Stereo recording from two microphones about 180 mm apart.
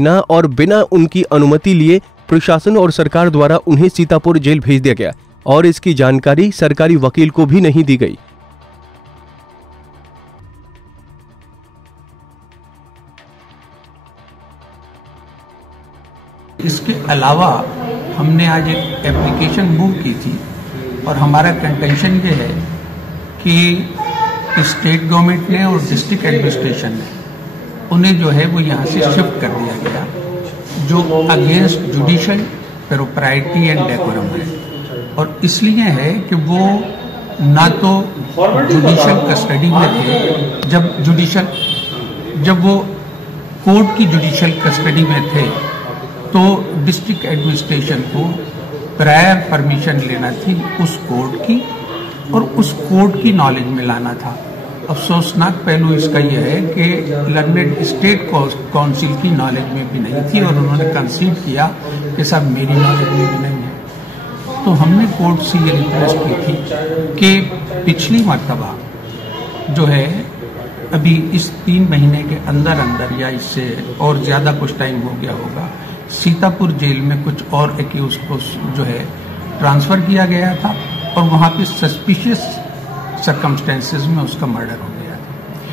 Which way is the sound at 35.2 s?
15° right (ahead or behind).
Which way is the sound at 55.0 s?
15° right (ahead or behind).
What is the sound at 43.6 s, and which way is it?
A man's voice, 10° right (ahead or behind).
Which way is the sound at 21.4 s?
15° right (ahead or behind).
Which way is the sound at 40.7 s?
15° right (ahead or behind).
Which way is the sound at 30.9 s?
15° right (ahead or behind).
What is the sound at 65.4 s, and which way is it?
A man's voice, 15° right (ahead or behind).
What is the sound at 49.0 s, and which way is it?
A man's voice, 10° right (ahead or behind).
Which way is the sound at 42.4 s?
10° right (ahead or behind).